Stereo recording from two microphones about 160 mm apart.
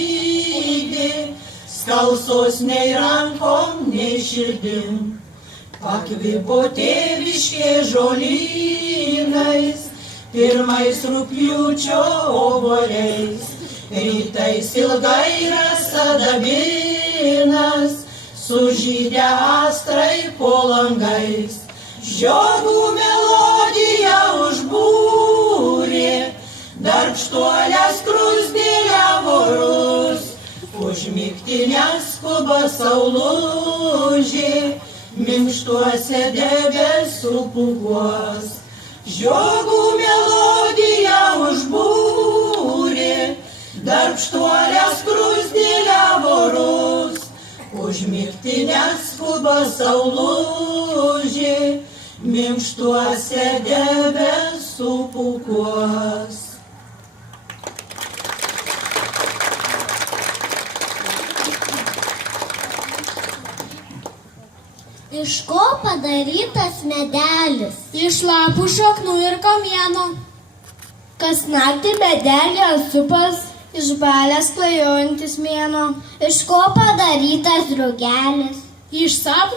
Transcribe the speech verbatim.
Skalsos nei rankom, nei širdim, pakvipo tėviškė žolynais, pirmais rugpjūčio obuoliais, rytais ilgai rasa dabinas, sužydę astrai po langais. Žiogų melodija užbūrė, darbštuolę skruzdėlę vorus, užmigti neskuba saulužė, minkštuose debesų pūkuos. Žiogų melodija užbūrė, darbštuolę skruzdėlę vorus, užmigti neskuba saulužė, minkštuose debesų pūkuos. Iš ko padarytas medelis? Iš lapų, šaknų ir kamieno. Kas naktį medelį supas, išbalęs klajojantis mėnuo. Iš ko padarytas drugelis? Iš sapno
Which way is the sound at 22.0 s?
20° left (ahead or behind).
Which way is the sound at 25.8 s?
20° left (ahead or behind).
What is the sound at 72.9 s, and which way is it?
Speech, 25° left (ahead or behind).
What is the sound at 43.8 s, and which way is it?
Choir, 25° left (ahead or behind).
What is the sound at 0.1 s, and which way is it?
Music, 25° left (ahead or behind).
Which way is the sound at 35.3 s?
25° left (ahead or behind).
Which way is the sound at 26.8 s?
20° left (ahead or behind).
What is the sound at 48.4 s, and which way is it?
Music, 25° left (ahead or behind).